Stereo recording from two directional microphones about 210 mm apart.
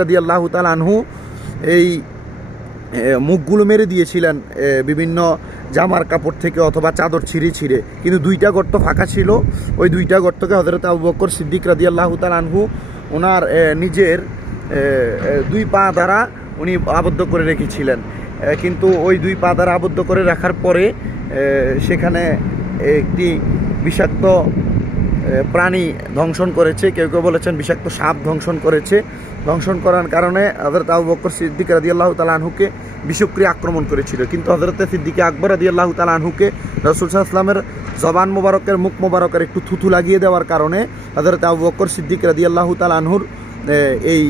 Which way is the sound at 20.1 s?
5° left (ahead or behind).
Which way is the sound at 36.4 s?
20° right (ahead or behind).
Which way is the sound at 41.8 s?
15° right (ahead or behind).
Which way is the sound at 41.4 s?
30° right (ahead or behind).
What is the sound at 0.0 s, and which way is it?
Speech, 15° right (ahead or behind).